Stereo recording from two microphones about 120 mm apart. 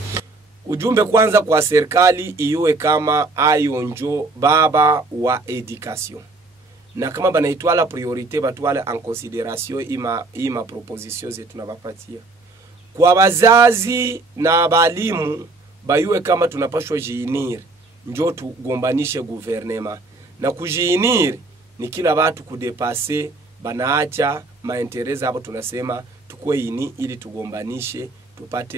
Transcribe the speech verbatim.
Ujumbe kwanza kwa serikali iwe kama ayo njo baba wa education. Na kama banaitwa la priorite batwale en consideration ima ima proposition zetu tunabapatia. Kwa wazazi na balimu bayue kama tunapashwa jiinir njo tugombanishe gouvernement. Na kujiinir ni kila watu kudepase banaacha maentereza hapo tunasema tukue ini ili tugombanishe tupate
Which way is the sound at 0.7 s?
25° right (ahead or behind).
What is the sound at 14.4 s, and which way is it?
Speech, 25° right (ahead or behind).